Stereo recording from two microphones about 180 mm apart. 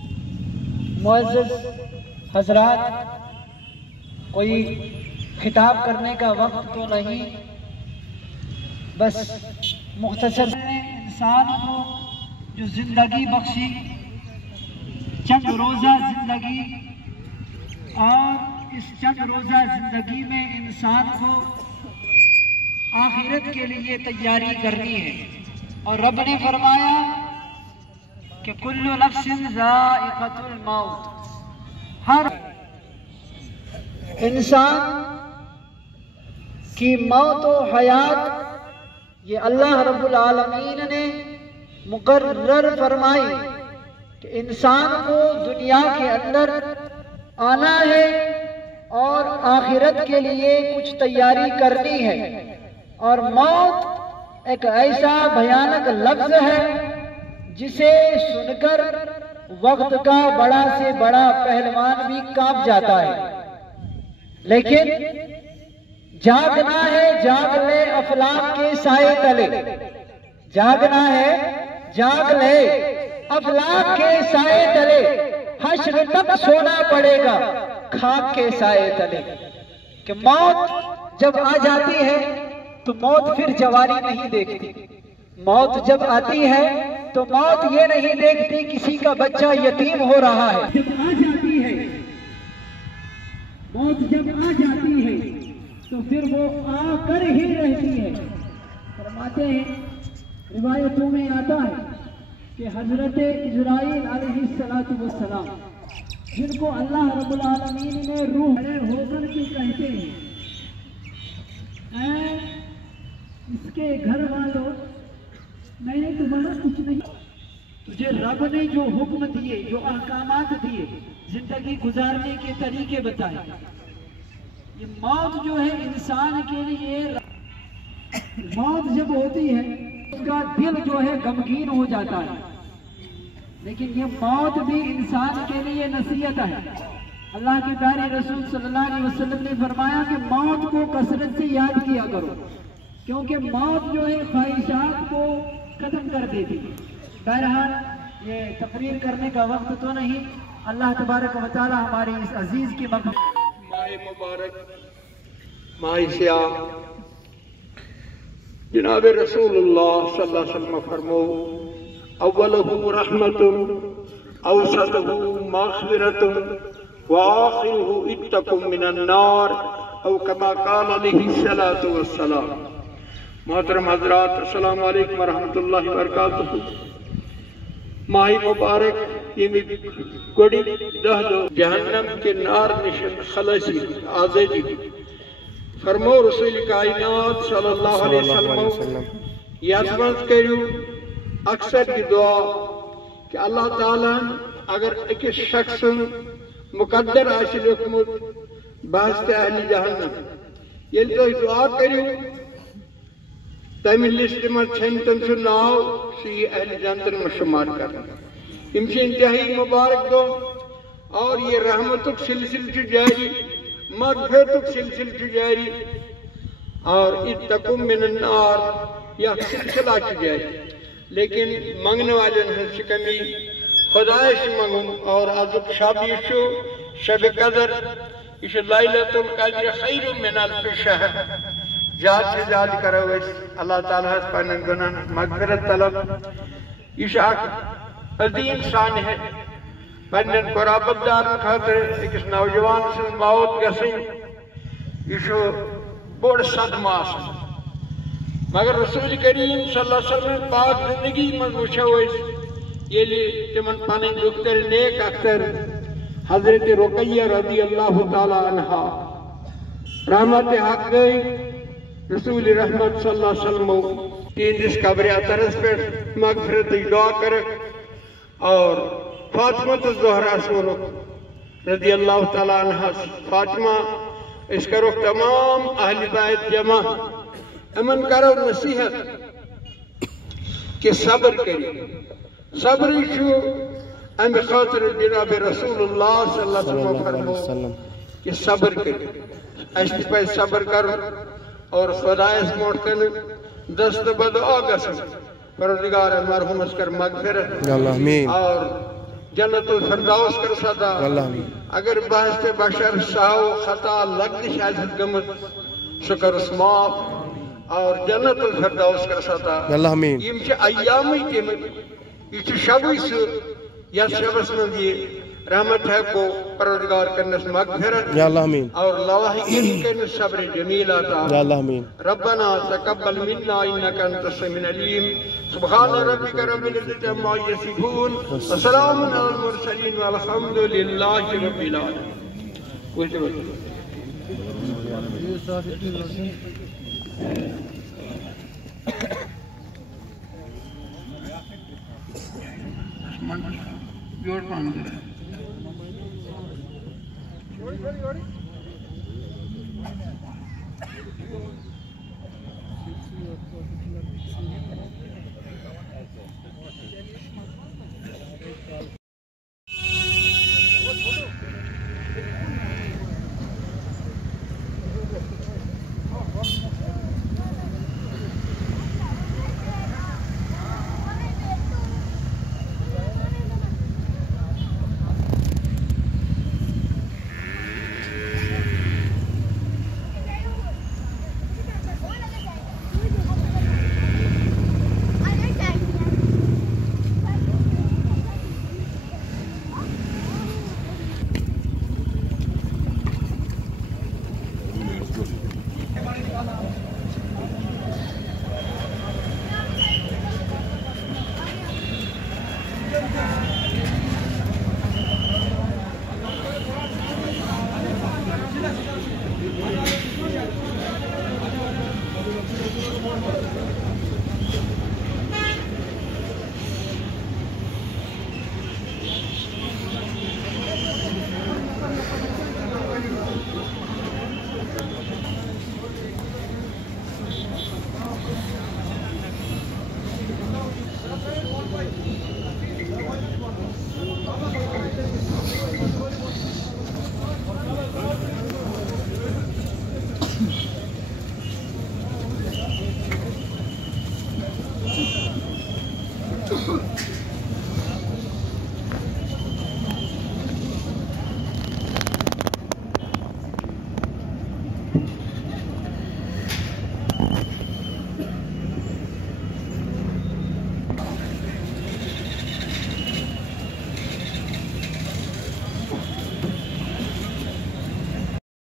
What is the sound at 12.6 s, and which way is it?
A man's voice, 65° left (ahead or behind).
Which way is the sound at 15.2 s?
40° left (ahead or behind).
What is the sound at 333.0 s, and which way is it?
A man's voice, 30° left (ahead or behind).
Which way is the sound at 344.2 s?
Centre (ahead or behind).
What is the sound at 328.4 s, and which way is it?
A man's voice, 20° left (ahead or behind).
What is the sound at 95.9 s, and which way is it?
A man's voice, 65° left (ahead or behind).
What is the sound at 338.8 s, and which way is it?
Cough, 30° left (ahead or behind).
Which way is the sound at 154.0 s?
10° left (ahead or behind).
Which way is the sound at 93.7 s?
75° left (ahead or behind).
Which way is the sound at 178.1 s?
10° left (ahead or behind).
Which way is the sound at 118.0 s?
50° right (ahead or behind).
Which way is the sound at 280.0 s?
50° left (ahead or behind).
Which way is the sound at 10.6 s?
65° left (ahead or behind).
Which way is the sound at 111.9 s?
45° right (ahead or behind).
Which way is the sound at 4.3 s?
35° left (ahead or behind).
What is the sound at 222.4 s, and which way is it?
A man's voice, 40° left (ahead or behind).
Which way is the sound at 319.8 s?
25° left (ahead or behind).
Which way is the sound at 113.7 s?
45° right (ahead or behind).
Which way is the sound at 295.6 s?
20° left (ahead or behind).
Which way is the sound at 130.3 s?
15° right (ahead or behind).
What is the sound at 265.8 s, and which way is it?
A man's voice, 15° left (ahead or behind).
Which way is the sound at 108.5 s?
50° right (ahead or behind).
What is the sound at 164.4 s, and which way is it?
A man's voice, 15° left (ahead or behind).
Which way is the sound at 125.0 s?
30° right (ahead or behind).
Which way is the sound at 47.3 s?
5° left (ahead or behind).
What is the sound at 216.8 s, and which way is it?
A man's voice, 50° left (ahead or behind).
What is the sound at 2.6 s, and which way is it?
A man's voice, 35° left (ahead or behind).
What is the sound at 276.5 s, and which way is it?
A man's voice, 20° left (ahead or behind).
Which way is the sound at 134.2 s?
5° right (ahead or behind).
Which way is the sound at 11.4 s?
50° left (ahead or behind).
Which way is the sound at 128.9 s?
25° right (ahead or behind).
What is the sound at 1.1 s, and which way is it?
A man's voice, 25° left (ahead or behind).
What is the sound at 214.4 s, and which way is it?
A man's voice, 20° left (ahead or behind).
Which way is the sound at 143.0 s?
40° right (ahead or behind).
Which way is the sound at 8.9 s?
30° left (ahead or behind).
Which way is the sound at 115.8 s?
50° right (ahead or behind).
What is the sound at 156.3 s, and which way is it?
A man's voice, 15° left (ahead or behind).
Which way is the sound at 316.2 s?
20° left (ahead or behind).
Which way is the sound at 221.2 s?
75° left (ahead or behind).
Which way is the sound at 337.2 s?
40° left (ahead or behind).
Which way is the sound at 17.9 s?
60° left (ahead or behind).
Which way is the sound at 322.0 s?
25° left (ahead or behind).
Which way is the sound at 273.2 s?
20° left (ahead or behind).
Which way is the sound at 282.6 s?
25° left (ahead or behind).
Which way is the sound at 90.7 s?
85° left.